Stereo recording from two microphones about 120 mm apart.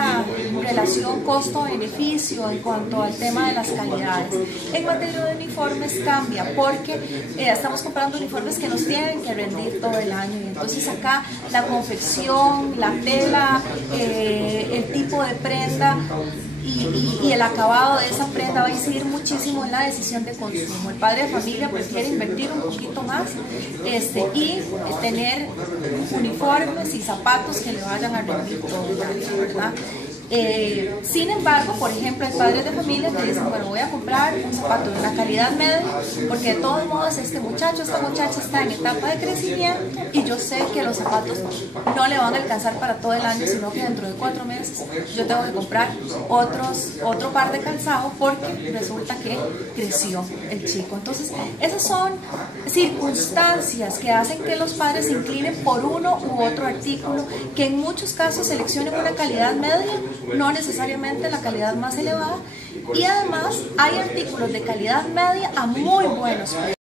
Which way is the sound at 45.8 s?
15° left (ahead or behind).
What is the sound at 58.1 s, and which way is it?
A woman's voice, 15° left (ahead or behind).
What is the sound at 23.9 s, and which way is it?
A woman's voice, 15° left (ahead or behind).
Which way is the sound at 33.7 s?
15° left (ahead or behind).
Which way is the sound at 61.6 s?
10° left (ahead or behind).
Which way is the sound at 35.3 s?
15° left (ahead or behind).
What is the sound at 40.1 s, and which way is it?
A woman's voice, 15° left (ahead or behind).